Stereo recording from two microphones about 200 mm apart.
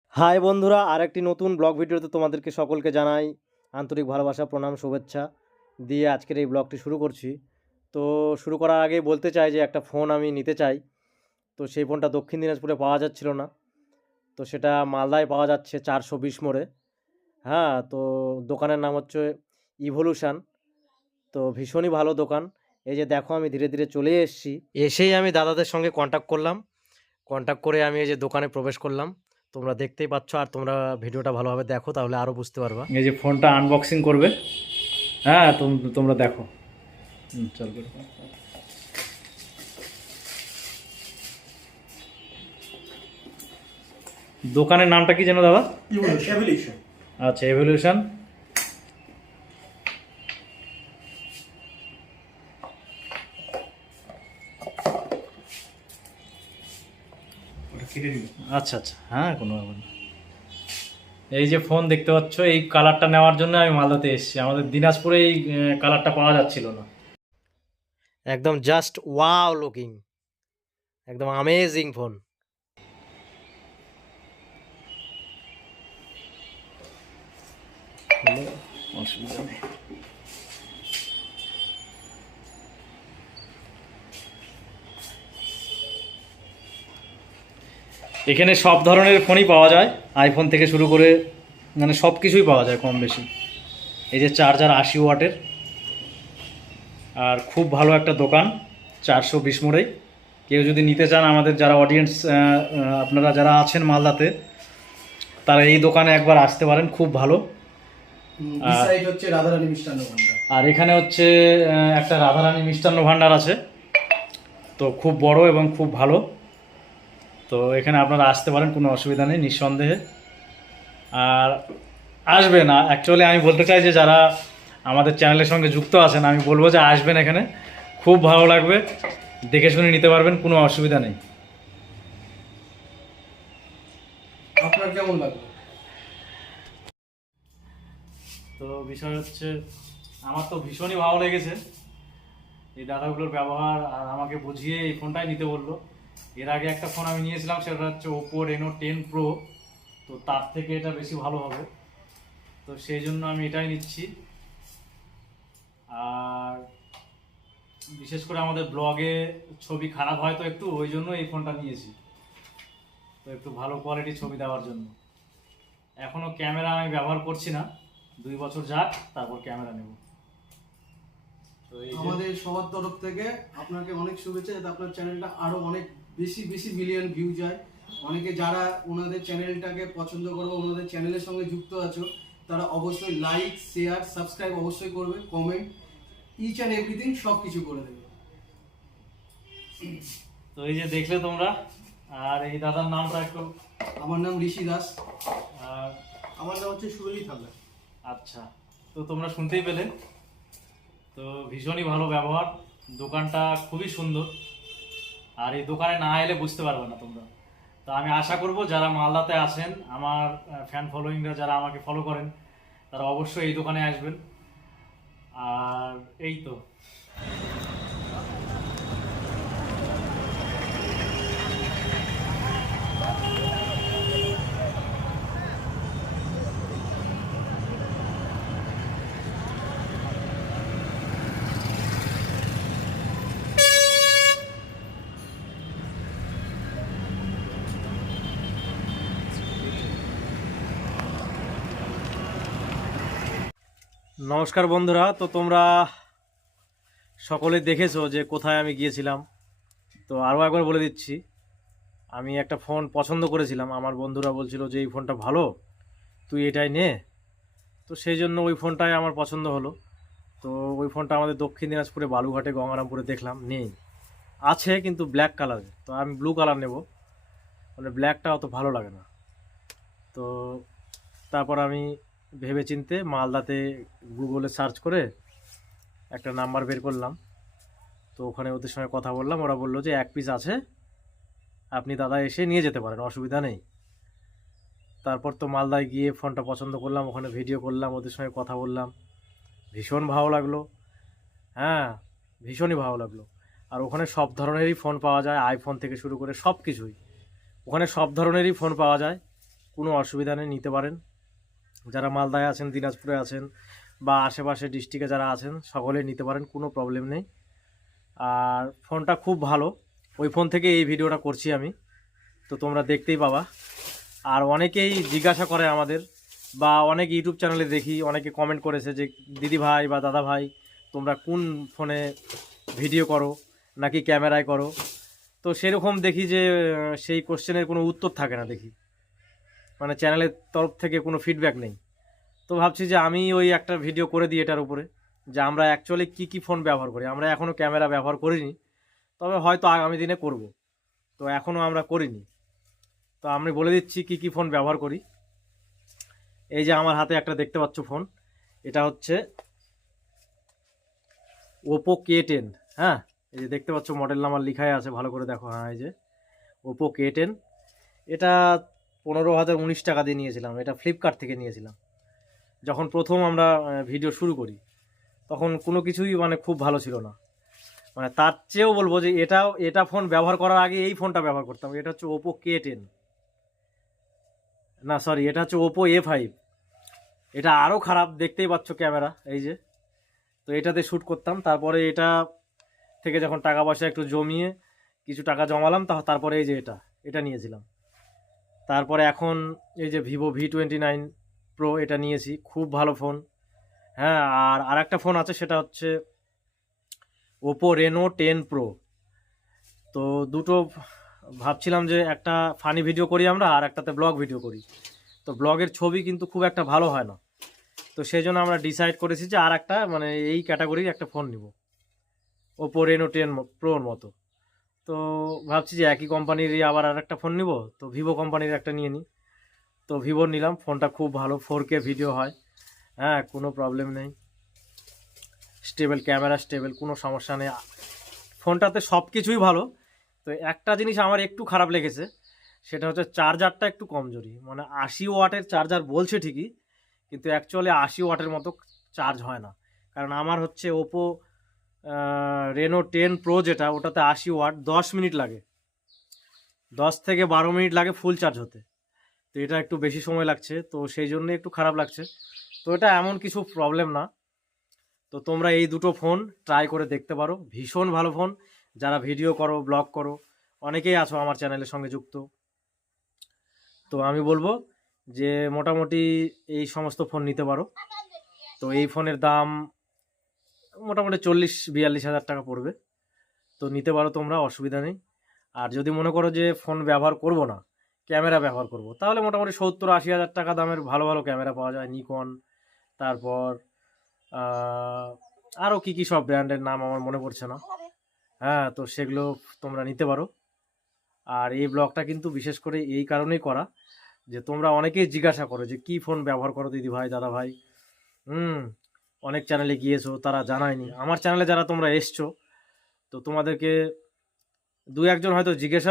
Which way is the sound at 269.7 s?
5° left (ahead or behind).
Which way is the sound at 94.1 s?
5° left (ahead or behind).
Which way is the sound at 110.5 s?
20° left (ahead or behind).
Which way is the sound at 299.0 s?
5° left (ahead or behind).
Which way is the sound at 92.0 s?
10° left (ahead or behind).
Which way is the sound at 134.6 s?
50° right (ahead or behind).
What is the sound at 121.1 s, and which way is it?
Speech, 5° left (ahead or behind).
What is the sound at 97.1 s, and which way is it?
A man's voice, 5° left (ahead or behind).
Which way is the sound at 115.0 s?
10° left (ahead or behind).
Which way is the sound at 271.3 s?
5° left (ahead or behind).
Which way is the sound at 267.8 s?
5° left (ahead or behind).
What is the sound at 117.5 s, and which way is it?
Speech, 5° left (ahead or behind).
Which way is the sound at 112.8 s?
10° left (ahead or behind).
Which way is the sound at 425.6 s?
5° left (ahead or behind).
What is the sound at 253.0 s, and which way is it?
Speech, 5° left (ahead or behind).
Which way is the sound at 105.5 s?
10° left (ahead or behind).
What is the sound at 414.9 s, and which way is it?
Speech, 10° left (ahead or behind).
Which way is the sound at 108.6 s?
5° left (ahead or behind).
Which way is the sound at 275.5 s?
10° left (ahead or behind).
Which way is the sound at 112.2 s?
5° right (ahead or behind).